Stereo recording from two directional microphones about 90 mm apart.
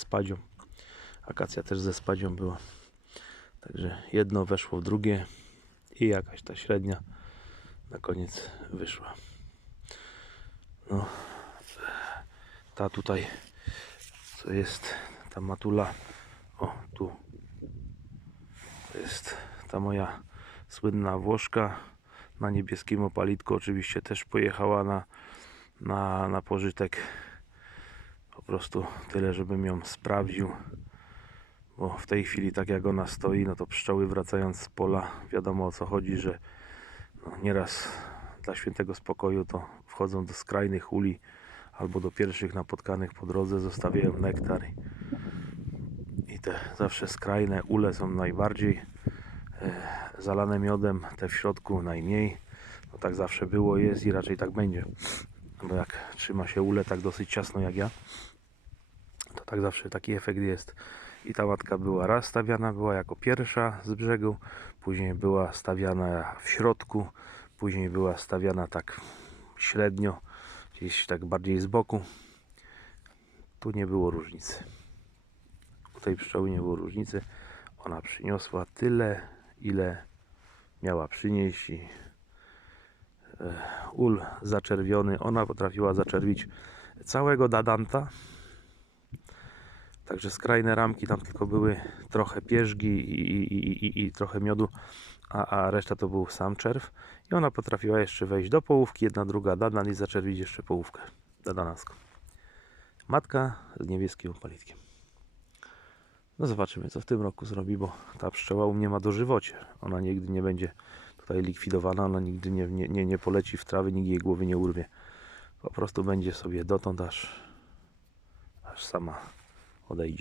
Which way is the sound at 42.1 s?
40° left (ahead or behind).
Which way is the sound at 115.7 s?
35° left (ahead or behind).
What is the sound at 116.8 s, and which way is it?
Speech, 40° left (ahead or behind).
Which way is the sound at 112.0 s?
55° left (ahead or behind).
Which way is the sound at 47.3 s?
25° left (ahead or behind).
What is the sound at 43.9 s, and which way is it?
Speech, 20° left (ahead or behind).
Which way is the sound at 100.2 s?
40° left (ahead or behind).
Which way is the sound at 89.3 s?
30° left (ahead or behind).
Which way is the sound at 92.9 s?
50° left (ahead or behind).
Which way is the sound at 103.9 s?
85° left.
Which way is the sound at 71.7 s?
40° left (ahead or behind).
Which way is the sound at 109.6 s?
50° left (ahead or behind).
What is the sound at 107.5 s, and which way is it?
Speech, 60° left (ahead or behind).